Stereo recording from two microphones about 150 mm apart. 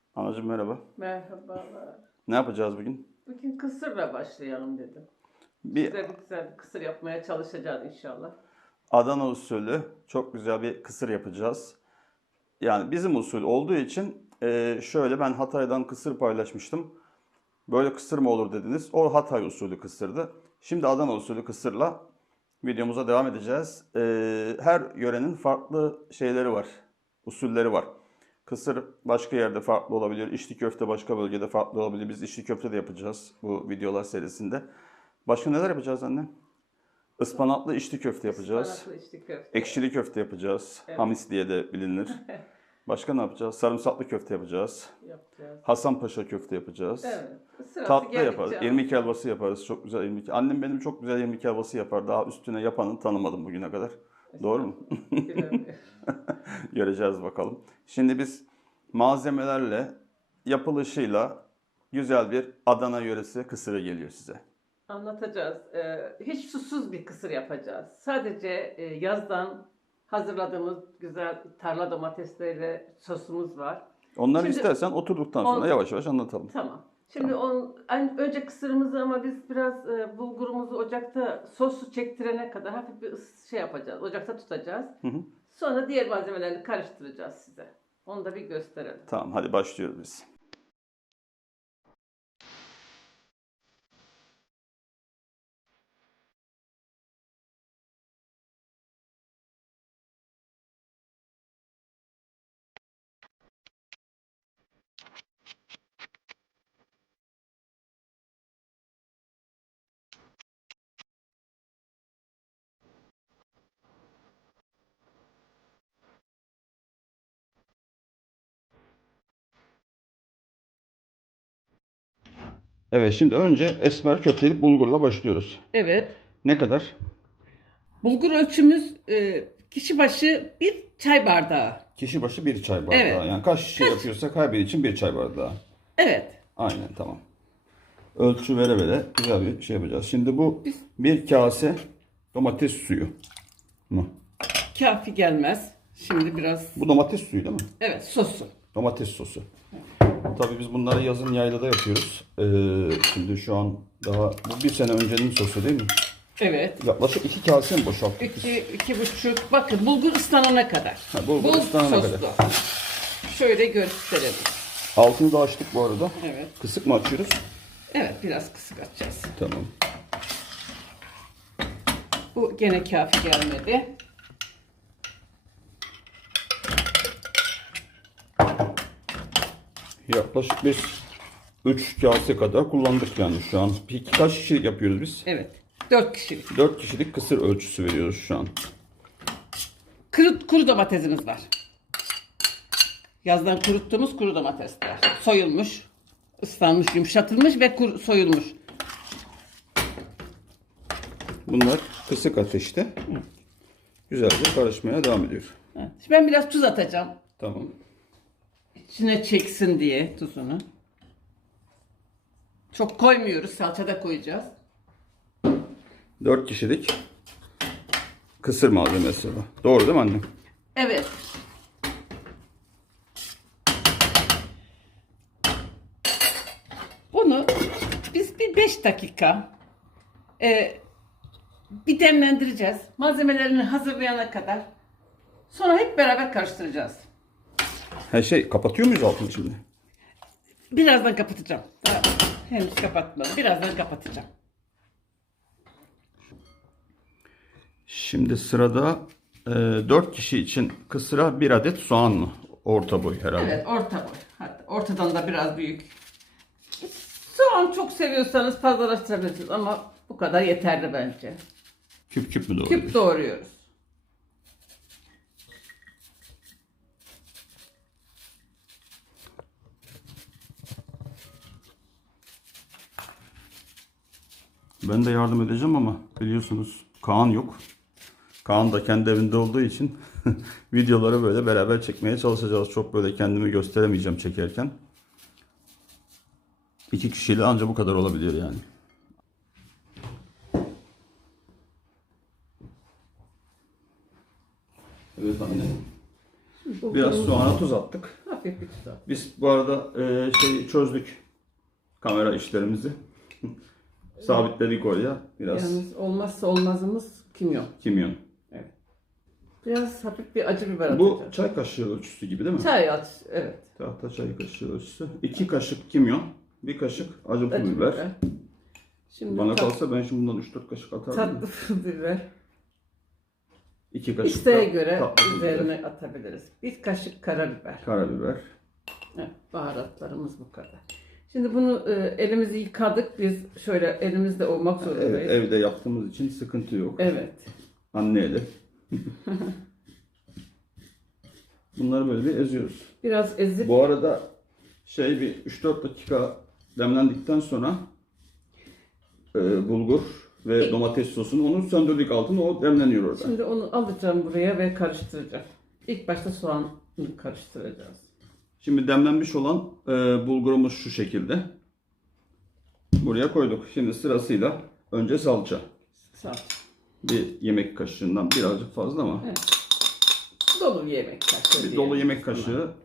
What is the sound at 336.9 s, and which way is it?
Speech, 15° right (ahead or behind).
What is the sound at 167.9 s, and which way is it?
Speech, 90° right.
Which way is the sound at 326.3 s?
15° right (ahead or behind).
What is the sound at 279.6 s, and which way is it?
Speech, 20° left (ahead or behind).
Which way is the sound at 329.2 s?
25° right (ahead or behind).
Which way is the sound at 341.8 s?
15° left (ahead or behind).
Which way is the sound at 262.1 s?
55° left (ahead or behind).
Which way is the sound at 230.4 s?
65° left (ahead or behind).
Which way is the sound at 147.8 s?
90° right.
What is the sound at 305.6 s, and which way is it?
Speech, 20° right (ahead or behind).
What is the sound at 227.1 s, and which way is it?
Dishes, 55° left (ahead or behind).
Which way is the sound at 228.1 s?
60° left (ahead or behind).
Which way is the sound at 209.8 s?
90° left.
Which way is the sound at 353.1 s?
15° right (ahead or behind).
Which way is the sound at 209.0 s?
90° left.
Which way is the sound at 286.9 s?
25° left (ahead or behind).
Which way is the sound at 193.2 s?
65° left (ahead or behind).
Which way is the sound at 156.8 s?
20° right (ahead or behind).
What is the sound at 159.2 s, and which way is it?
Speech, 65° right (ahead or behind).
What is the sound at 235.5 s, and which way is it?
Speech, 5° right (ahead or behind).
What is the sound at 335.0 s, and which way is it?
Speech, 20° left (ahead or behind).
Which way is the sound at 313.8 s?
20° left (ahead or behind).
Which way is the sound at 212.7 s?
90° left.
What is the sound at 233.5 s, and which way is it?
Speech, centre (ahead or behind).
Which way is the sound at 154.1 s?
5° right (ahead or behind).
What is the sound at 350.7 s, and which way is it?
Speech, 20° left (ahead or behind).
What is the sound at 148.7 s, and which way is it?
Speech, 20° right (ahead or behind).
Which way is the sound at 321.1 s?
15° right (ahead or behind).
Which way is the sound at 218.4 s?
15° left (ahead or behind).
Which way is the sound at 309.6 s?
20° right (ahead or behind).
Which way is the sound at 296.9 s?
30° left (ahead or behind).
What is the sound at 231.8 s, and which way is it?
A woman's voice, 65° left (ahead or behind).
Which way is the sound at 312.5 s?
15° right (ahead or behind).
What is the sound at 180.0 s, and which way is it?
Speech, 10° right (ahead or behind).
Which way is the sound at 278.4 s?
20° left (ahead or behind).